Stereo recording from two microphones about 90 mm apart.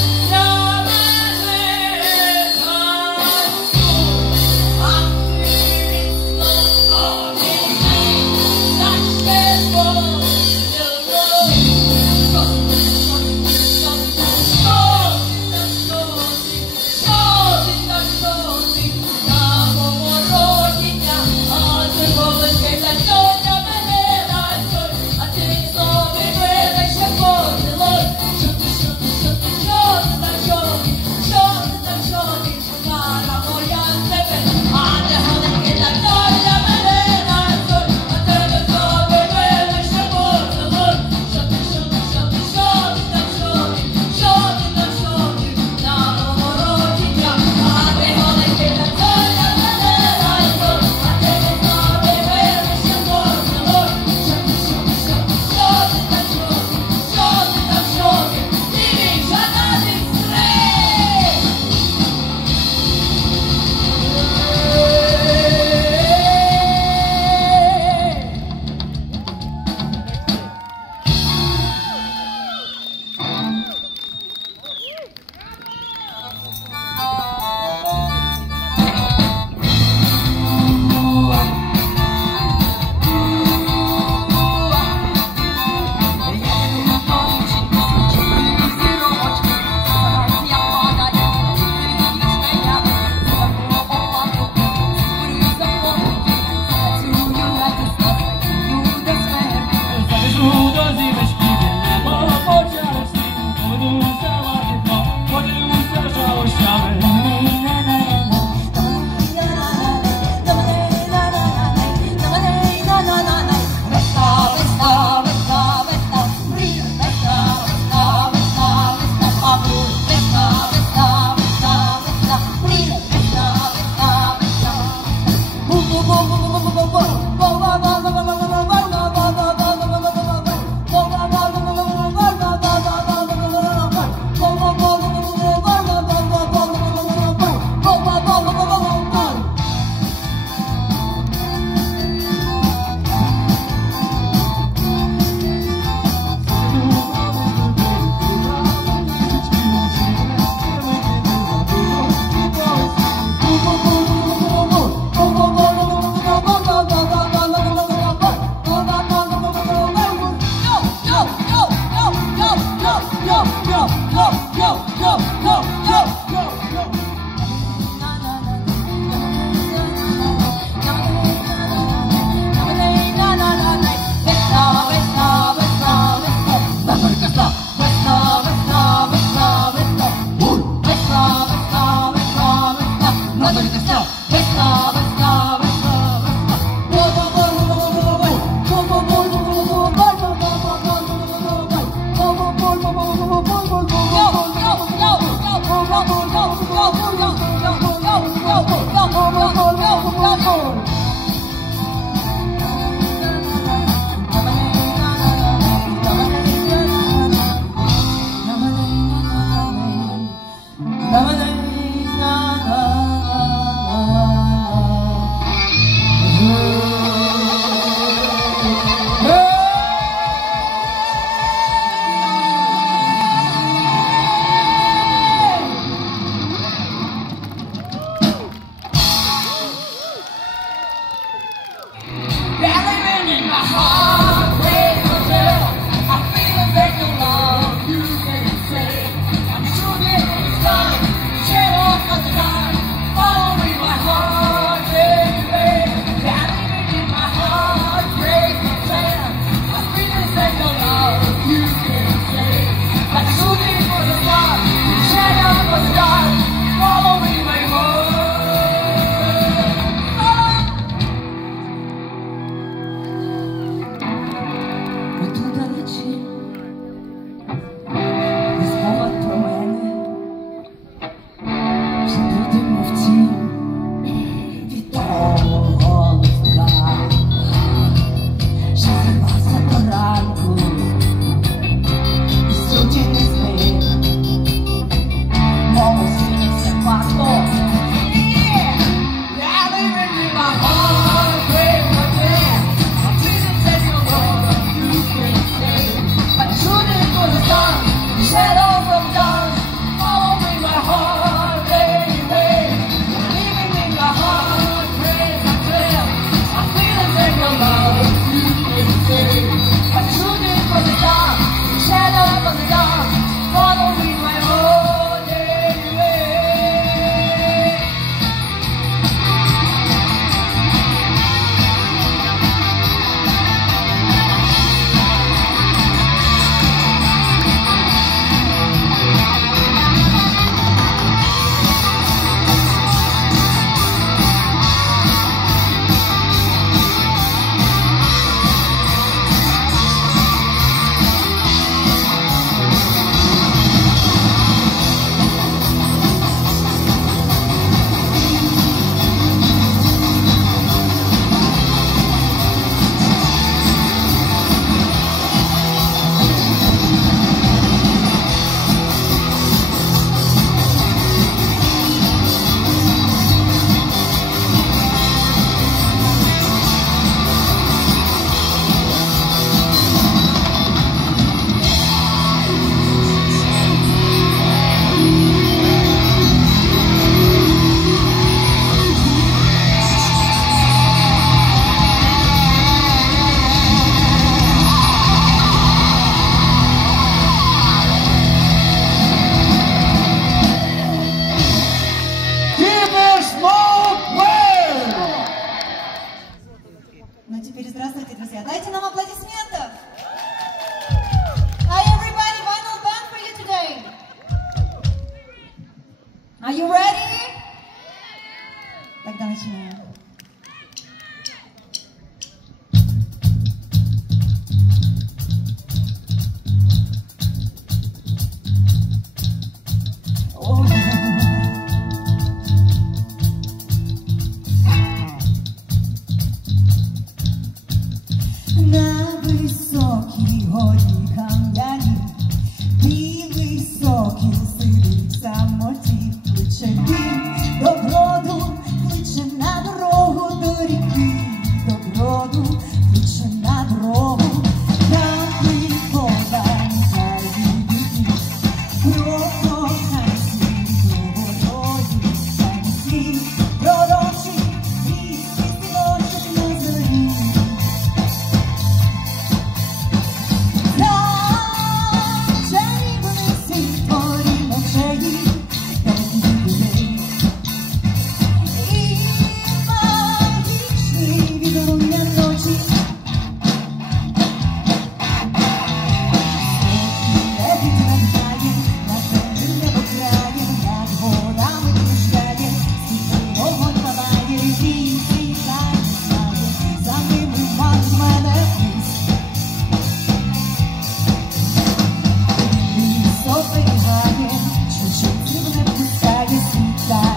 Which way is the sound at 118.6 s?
25° left (ahead or behind).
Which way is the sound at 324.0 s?
35° left (ahead or behind).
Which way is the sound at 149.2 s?
35° left (ahead or behind).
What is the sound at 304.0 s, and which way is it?
Music, 25° left (ahead or behind).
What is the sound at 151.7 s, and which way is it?
Music, 35° left (ahead or behind).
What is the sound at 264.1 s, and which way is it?
Music, 25° left (ahead or behind).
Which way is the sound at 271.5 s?
30° left (ahead or behind).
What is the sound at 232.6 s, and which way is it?
Music, 30° left (ahead or behind).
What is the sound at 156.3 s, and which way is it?
Music, 20° left (ahead or behind).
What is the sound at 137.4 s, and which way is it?
Music, 60° right (ahead or behind).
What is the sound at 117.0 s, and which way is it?
Music, 30° left (ahead or behind).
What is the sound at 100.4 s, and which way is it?
Music, 25° left (ahead or behind).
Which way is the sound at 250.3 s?
20° left (ahead or behind).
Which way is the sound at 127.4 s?
15° left (ahead or behind).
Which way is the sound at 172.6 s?
25° left (ahead or behind).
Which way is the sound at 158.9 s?
20° left (ahead or behind).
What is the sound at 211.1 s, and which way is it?
Music, 25° left (ahead or behind).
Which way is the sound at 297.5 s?
20° left (ahead or behind).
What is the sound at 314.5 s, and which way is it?
Music, 20° left (ahead or behind).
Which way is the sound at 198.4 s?
20° left (ahead or behind).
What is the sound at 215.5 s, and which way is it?
Music, 25° left (ahead or behind).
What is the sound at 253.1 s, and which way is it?
Music, 20° left (ahead or behind).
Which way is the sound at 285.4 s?
45° left (ahead or behind).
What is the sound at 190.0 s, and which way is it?
Music, 20° left (ahead or behind).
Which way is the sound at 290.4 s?
20° left (ahead or behind).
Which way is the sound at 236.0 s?
25° left (ahead or behind).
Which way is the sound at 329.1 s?
30° left (ahead or behind).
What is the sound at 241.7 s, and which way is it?
Music, 20° left (ahead or behind).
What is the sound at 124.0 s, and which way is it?
Music, 25° left (ahead or behind).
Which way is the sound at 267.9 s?
30° left (ahead or behind).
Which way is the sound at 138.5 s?
15° left (ahead or behind).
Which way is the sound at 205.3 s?
20° left (ahead or behind).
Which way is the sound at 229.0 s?
20° left (ahead or behind).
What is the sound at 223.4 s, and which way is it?
Music, 30° left (ahead or behind).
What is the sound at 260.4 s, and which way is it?
Music, 25° left (ahead or behind).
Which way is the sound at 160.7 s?
20° left (ahead or behind).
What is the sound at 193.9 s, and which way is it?
Music, 25° left (ahead or behind).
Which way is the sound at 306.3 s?
20° left (ahead or behind).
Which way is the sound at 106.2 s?
35° left (ahead or behind).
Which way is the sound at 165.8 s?
20° left (ahead or behind).